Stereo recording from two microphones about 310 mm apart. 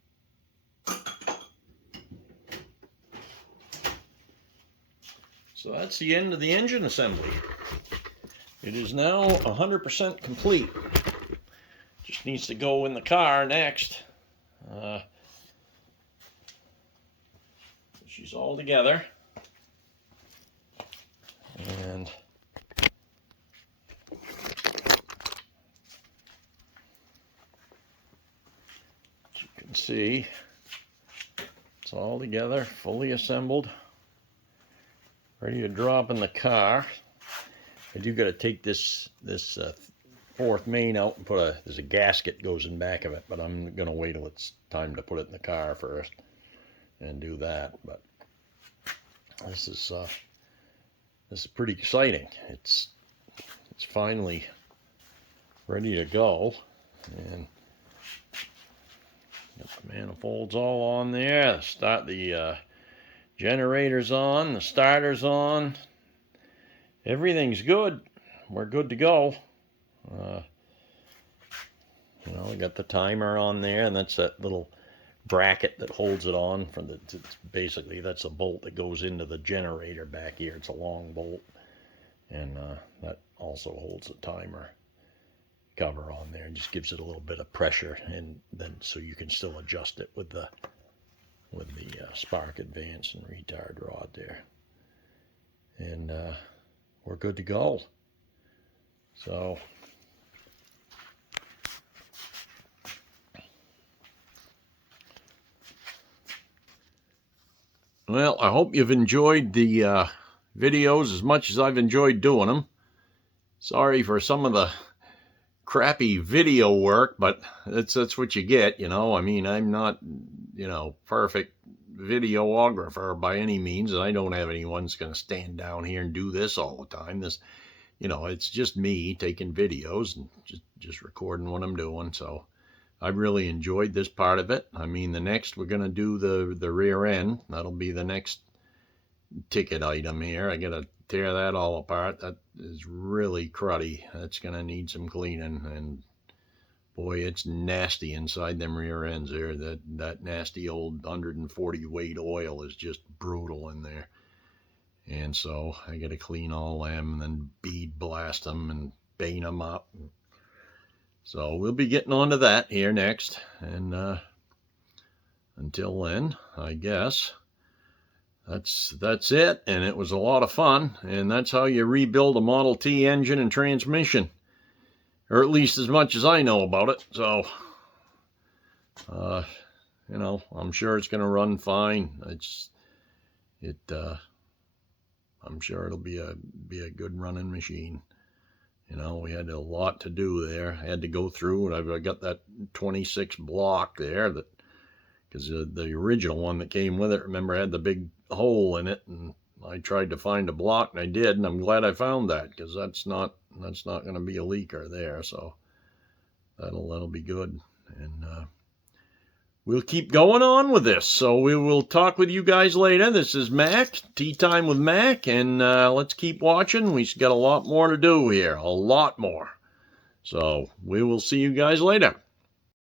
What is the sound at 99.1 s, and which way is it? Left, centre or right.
Speech, centre.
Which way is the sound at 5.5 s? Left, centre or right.
Right.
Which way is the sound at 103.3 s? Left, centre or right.
Centre.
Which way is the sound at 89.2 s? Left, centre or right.
Centre.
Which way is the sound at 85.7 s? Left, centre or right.
Centre.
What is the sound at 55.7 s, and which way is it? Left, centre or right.
Speech, centre.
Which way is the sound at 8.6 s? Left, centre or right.
Right.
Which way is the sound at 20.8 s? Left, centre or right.
Centre.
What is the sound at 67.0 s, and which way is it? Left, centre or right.
Speech, centre.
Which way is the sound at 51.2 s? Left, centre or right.
Centre.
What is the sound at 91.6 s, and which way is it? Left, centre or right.
Speech, centre.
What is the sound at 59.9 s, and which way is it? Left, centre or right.
Speech, centre.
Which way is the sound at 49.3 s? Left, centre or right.
Centre.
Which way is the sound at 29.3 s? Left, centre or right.
Centre.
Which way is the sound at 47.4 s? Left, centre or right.
Centre.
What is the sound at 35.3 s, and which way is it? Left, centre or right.
Speech, centre.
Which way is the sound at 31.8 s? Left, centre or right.
Centre.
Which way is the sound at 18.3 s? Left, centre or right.
Left.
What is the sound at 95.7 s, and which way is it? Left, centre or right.
Speech, centre.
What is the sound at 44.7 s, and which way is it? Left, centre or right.
Speech, centre.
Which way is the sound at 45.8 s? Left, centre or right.
Centre.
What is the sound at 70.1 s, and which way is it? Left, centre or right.
Cattle, centre.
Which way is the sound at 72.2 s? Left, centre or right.
Centre.